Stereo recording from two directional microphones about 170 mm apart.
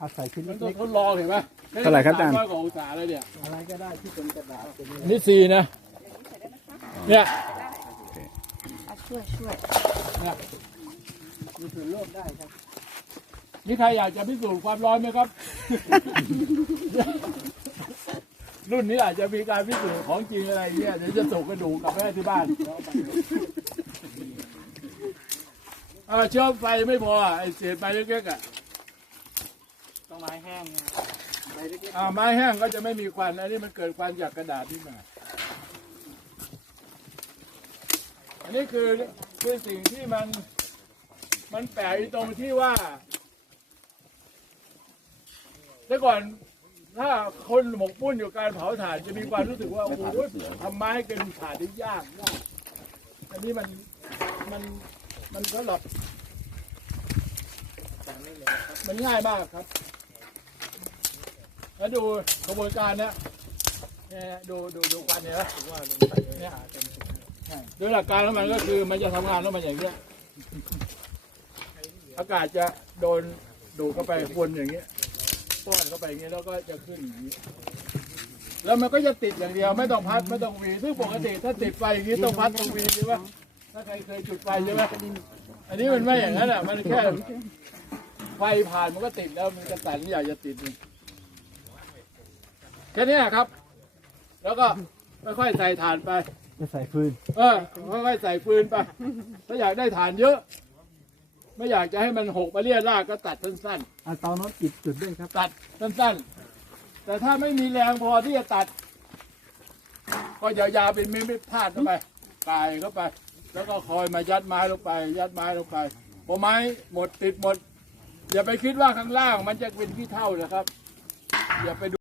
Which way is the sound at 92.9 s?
25° right (ahead or behind).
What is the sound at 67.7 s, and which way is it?
Speech, 40° right (ahead or behind).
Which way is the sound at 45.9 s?
10° right (ahead or behind).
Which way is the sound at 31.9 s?
20° right (ahead or behind).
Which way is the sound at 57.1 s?
65° left (ahead or behind).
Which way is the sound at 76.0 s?
15° right (ahead or behind).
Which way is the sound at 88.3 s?
25° right (ahead or behind).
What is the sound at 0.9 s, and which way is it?
Speech, 25° right (ahead or behind).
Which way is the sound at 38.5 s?
20° right (ahead or behind).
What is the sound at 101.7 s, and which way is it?
Speech, 20° right (ahead or behind).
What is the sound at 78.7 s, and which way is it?
Speech, 25° right (ahead or behind).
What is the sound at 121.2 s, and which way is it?
Chopping, 20° left (ahead or behind).